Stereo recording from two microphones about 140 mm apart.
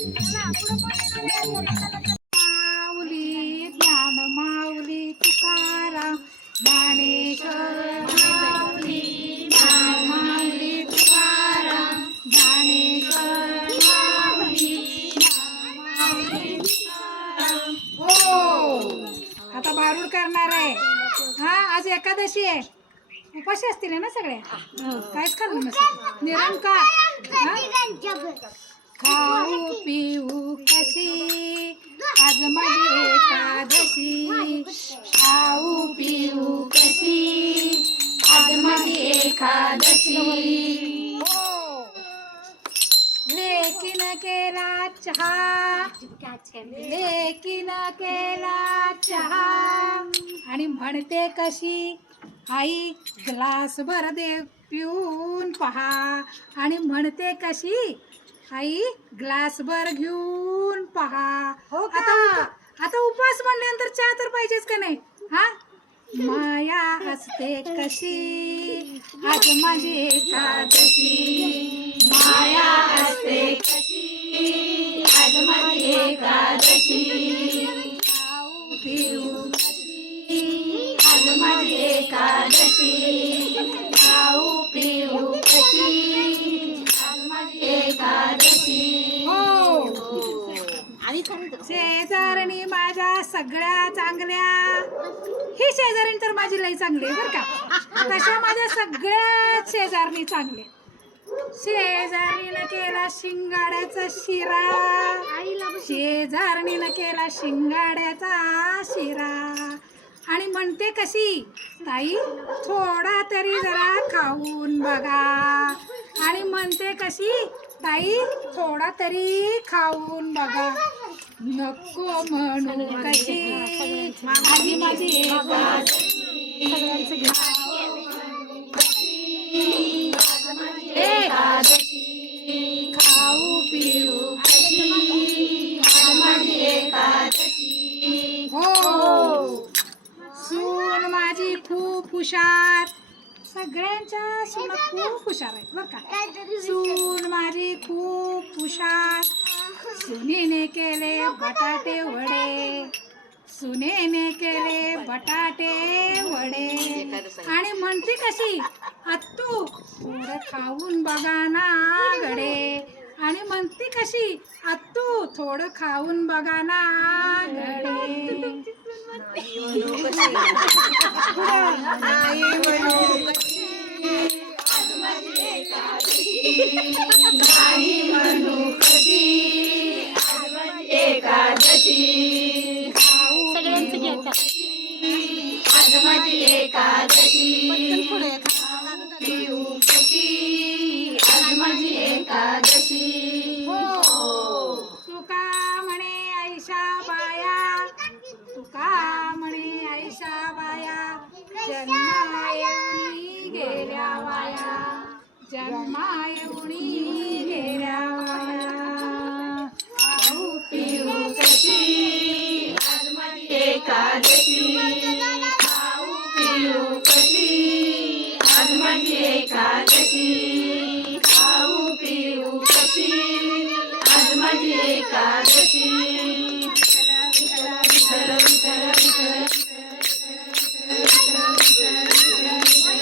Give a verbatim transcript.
माऊली ज्ञान माऊली तुकाराम ज्ञानेश्वर माऊली ज्ञान माऊली तुकाराम ज्ञानेश्वर माऊली ज्ञान माऊली तुकाराम. हो आता भारूड करणार आहे. हा आज एकादशी आहे. उपाशी असतील ना सगळ्या. काहीच खाल्लं नसेल. निरंकार खाऊ पिऊ कशी आज माझी एकादशी. खाऊ पिऊ कशी आज माझी एकादशी. लेकीन केला चहा लेकीन केला चहा आणि म्हणते कशी आई ग्लास भर दे पिऊन पहा. आणि म्हणते कशी आई ग्लास भर घेऊन पहा. हो आता आता उपवास म्हणल्यानंतर चहा तर पाहिजेच का नाही. हा माया असते कशी आज माझी एकादशी. माया असते कशी आज माझी एकादशी. खाऊ पिऊ कशी आज माझी एकादशी. खाऊ पिऊ कशी आज माझी एकादशी. हो शेजारणी माझ्या सगळ्या चांगल्या. ही शेजारणी तर माझी लई चांगली आहे बरं का. तशा माझ्या सगळ्या शेजारणी चांगल्या. शेजारणीनं केला शिंगाड्याचा शिरा. शेजारणीनं केला शिंगाड्याचा शिरा आणि म्हणते कशी ताई थोडा तरी जरा खाऊन बघा. आणि म्हणते कशी ताई थोडा तरी खाऊन बघा. नको म्हणू कशी आधी माझी एकादशी. खाऊ पिऊ कशी आज माझी एकादशी. हो सून माझी खूप हुशार. सगळ्यांच्या सून खूप हुशार आहेत बरं का. सून माझी खूप हुशार. सुनेने केले बटाटे वडे. सुनेने केले बटाटे वडे आणि म्हणते कशी आत्तू थोडं खाऊन बघा ना गडे. आणि म्हणते कशी आत्तू थोडं खाऊन बघा ना गडे. एकादशी सगळ्यांचं घेतात आज माझी एकादशी. आज माझी एकादशी. तुका म्हणे आयशा बाया. तुका म्हणे आयशा बाया जन्मा येऊनी गेल्या वाया. जन्मा येऊनी गेल्या वाया. खाऊ पिऊ कशी आज माझी एकादशी. खाऊ पिऊ कशी आज माझी एकादशी. खाऊ पिऊ कशी आज माझी एकादशी. विठ्ठल विठ्ठल विठ्ठल विठ्ठल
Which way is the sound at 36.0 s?
20° right (ahead or behind).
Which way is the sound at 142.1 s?
5° left (ahead or behind).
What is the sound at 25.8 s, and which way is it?
A child's voice, 20° left (ahead or behind).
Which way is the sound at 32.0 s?
15° left (ahead or behind).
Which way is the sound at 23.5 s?
20° left (ahead or behind).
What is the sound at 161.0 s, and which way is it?
Speech, 25° left (ahead or behind).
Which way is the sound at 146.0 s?
10° left (ahead or behind).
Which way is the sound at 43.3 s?
15° right (ahead or behind).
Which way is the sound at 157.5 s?
20° left (ahead or behind).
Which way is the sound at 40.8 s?
5° right (ahead or behind).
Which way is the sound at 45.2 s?
10° right (ahead or behind).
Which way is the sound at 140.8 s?
10° left (ahead or behind).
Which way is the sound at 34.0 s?
25° left (ahead or behind).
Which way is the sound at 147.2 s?
20° left (ahead or behind).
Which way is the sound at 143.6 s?
20° left (ahead or behind).